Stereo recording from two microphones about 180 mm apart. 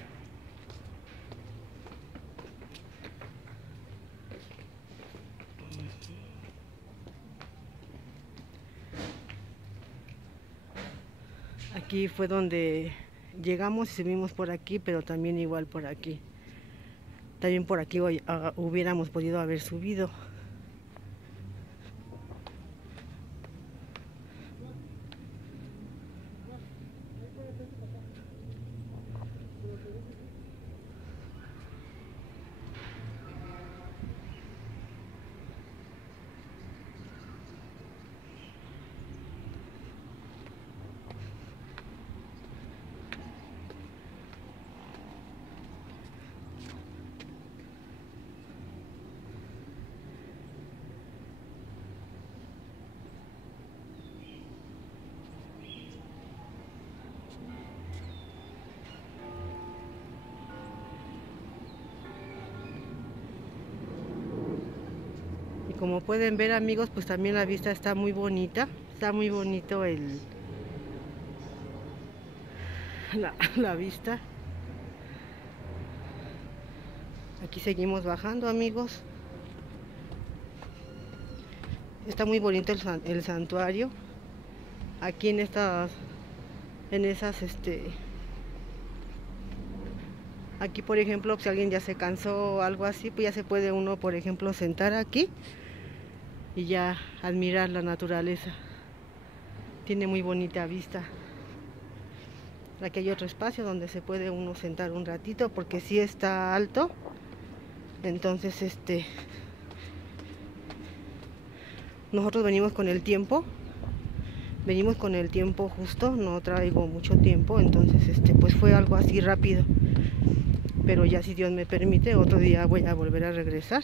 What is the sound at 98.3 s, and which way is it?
Speech, 10° right (ahead or behind).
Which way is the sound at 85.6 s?
25° right (ahead or behind).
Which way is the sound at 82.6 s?
5° left (ahead or behind).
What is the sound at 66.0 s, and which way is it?
Speech, 20° right (ahead or behind).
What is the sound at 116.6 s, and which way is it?
Speech, centre (ahead or behind).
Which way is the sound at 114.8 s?
20° right (ahead or behind).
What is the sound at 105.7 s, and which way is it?
Speech, centre (ahead or behind).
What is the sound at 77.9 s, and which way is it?
Speech, 25° right (ahead or behind).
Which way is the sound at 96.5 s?
10° right (ahead or behind).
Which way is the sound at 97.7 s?
25° right (ahead or behind).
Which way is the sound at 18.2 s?
20° right (ahead or behind).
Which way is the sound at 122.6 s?
20° right (ahead or behind).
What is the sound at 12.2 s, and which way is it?
Speech, 20° right (ahead or behind).